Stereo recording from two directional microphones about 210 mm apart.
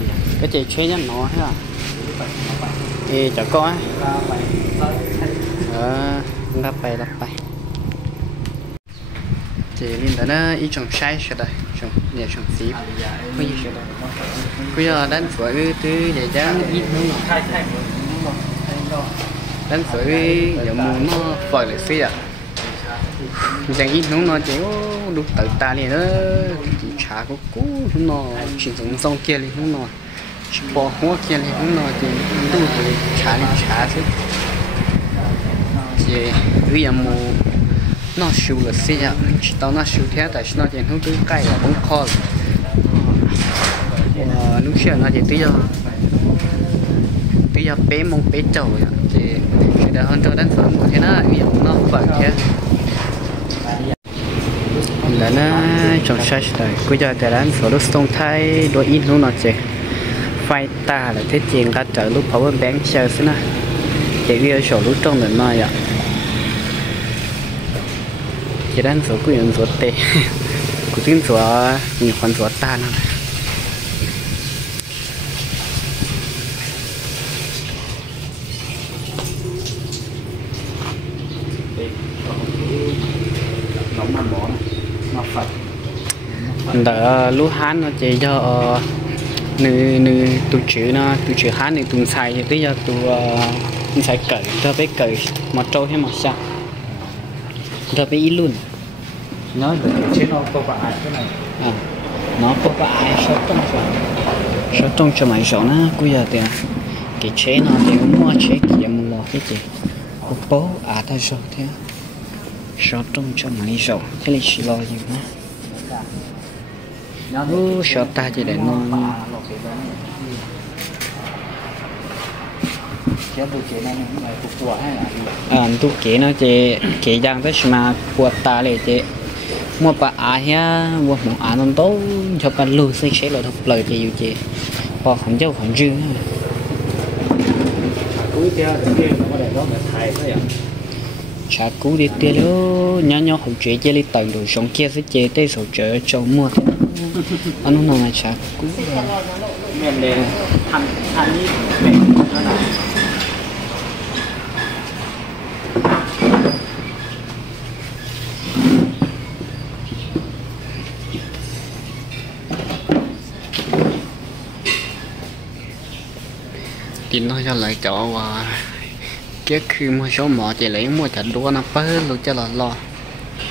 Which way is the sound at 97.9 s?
35° left (ahead or behind).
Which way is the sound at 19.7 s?
5° right (ahead or behind).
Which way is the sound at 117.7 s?
20° left (ahead or behind).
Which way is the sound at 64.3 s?
10° left (ahead or behind).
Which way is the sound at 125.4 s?
35° left (ahead or behind).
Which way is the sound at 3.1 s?
15° left (ahead or behind).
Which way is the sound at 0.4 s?
20° left (ahead or behind).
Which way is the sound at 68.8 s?
5° left (ahead or behind).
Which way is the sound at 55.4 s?
10° left (ahead or behind).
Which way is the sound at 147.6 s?
30° left (ahead or behind).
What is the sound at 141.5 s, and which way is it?
Speech, 35° left (ahead or behind).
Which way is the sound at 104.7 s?
40° left (ahead or behind).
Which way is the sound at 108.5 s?
40° left (ahead or behind).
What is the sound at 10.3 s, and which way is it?
Speech, centre (ahead or behind).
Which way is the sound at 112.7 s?
25° left (ahead or behind).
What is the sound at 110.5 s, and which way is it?
Speech, 35° left (ahead or behind).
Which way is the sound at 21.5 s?
5° left (ahead or behind).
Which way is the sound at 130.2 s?
30° left (ahead or behind).